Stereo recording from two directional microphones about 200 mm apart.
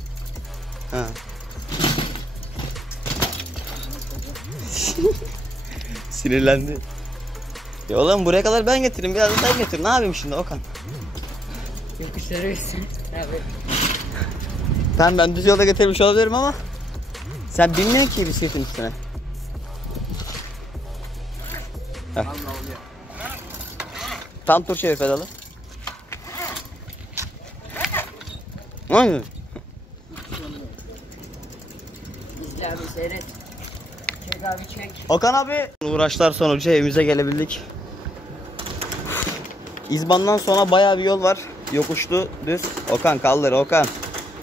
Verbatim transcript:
हाँ sinirlendi. Ya oğlum buraya kadar ben getireyim, biraz da sen getir. Ne yapayım şimdi Okan? Yokuşları üstüne abi. Tamam ben düz yolda getirmiş olabilirim ama sen bilmiyorsun ki bisikletin üstüne. Heh. Tam tur çevir pedalı. Aynen. İzle abi, seyret. Çek abi, çek. Okan abi. Uğraşlar sonucu evimize gelebildik. İzban'dan sonra bayağı bir yol var. Yokuşlu, düz. Okan kaldır Okan.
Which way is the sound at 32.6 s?
35° left (ahead or behind).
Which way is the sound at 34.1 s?
5° left (ahead or behind).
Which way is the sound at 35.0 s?
20° left (ahead or behind).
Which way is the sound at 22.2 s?
Centre (ahead or behind).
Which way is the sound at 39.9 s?
20° left (ahead or behind).